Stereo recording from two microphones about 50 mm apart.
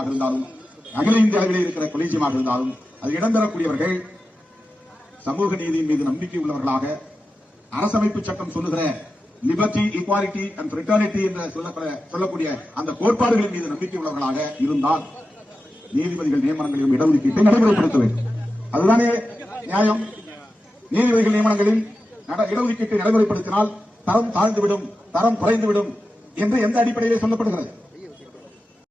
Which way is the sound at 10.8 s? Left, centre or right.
Right.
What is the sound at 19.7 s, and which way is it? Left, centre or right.
A man's voice, right.